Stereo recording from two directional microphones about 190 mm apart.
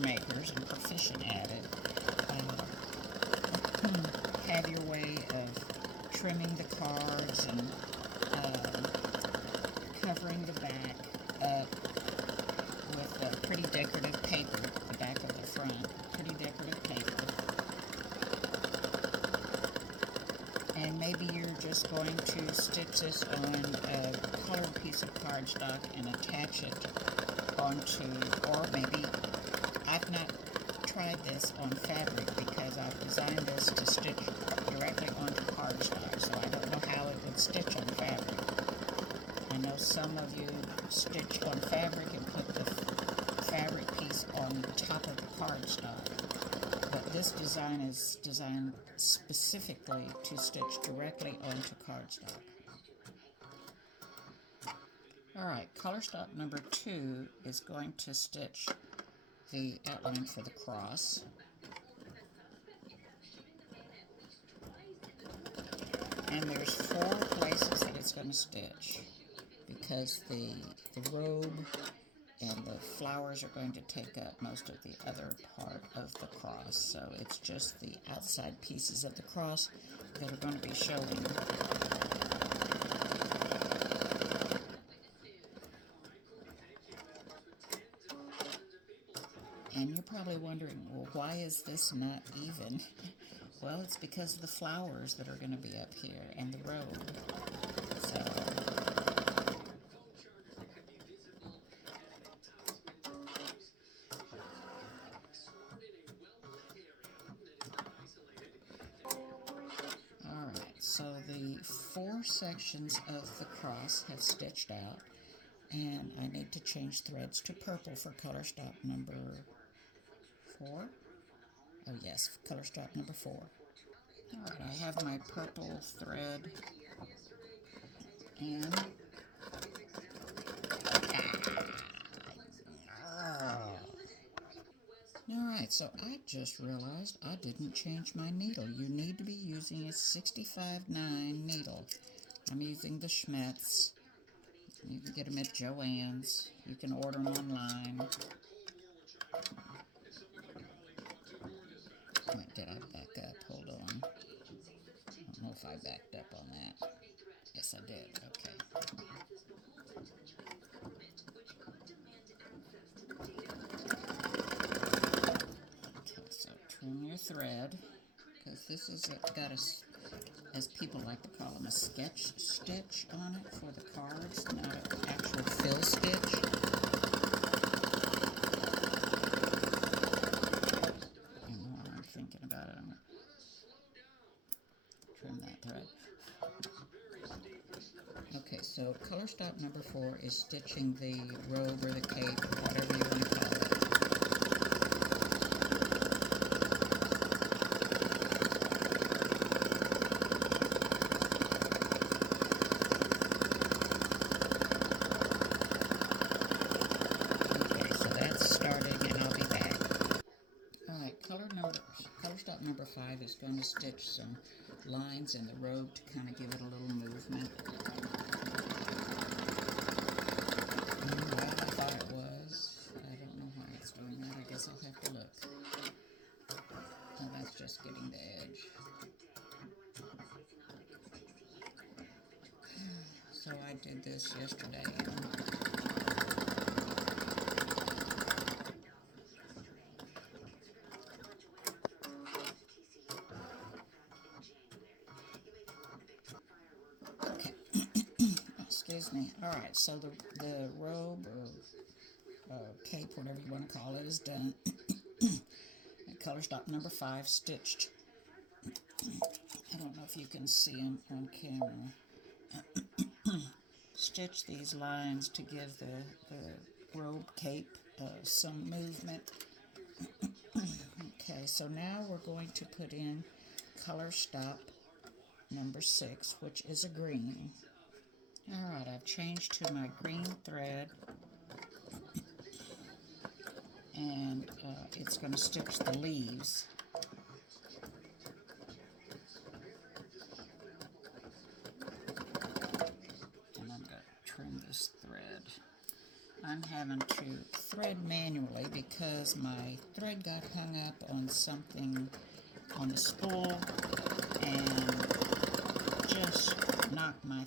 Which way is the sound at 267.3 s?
35° left (ahead or behind).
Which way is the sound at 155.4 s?
50° left (ahead or behind).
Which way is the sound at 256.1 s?
40° left (ahead or behind).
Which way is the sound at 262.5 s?
35° left (ahead or behind).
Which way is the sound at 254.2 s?
45° left (ahead or behind).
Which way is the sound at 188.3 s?
50° left (ahead or behind).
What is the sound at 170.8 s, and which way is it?
Speech, 45° left (ahead or behind).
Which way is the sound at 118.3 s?
45° left (ahead or behind).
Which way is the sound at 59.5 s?
45° left (ahead or behind).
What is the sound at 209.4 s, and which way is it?
Vehicle, 5° right (ahead or behind).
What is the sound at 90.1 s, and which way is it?
Speech, 40° left (ahead or behind).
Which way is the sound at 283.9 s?
35° left (ahead or behind).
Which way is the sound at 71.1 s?
45° left (ahead or behind).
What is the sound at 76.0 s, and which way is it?
Speech, 40° left (ahead or behind).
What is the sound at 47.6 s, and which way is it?
Speech, 40° left (ahead or behind).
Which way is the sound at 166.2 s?
40° left (ahead or behind).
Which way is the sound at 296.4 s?
35° left (ahead or behind).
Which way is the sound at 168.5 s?
50° left (ahead or behind).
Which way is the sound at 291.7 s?
10° right (ahead or behind).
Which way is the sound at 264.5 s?
35° left (ahead or behind).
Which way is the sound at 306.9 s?
35° left (ahead or behind).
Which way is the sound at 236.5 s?
Centre (ahead or behind).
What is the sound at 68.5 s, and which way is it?
Speech, 40° left (ahead or behind).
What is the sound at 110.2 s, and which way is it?
Mechanisms, 40° left (ahead or behind).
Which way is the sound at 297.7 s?
40° left (ahead or behind).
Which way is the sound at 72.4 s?
45° left (ahead or behind).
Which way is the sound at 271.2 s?
45° left (ahead or behind).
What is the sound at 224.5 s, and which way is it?
Sewing machine, 60° left (ahead or behind).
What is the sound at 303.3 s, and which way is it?
Engine, 5° right (ahead or behind).